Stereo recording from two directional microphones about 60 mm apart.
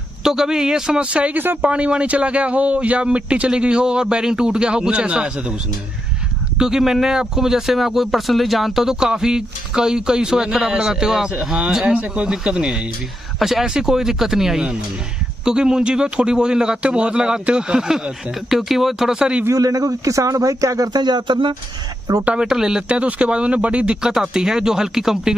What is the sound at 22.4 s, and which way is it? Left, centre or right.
Speech, centre.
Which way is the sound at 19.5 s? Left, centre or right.
Right.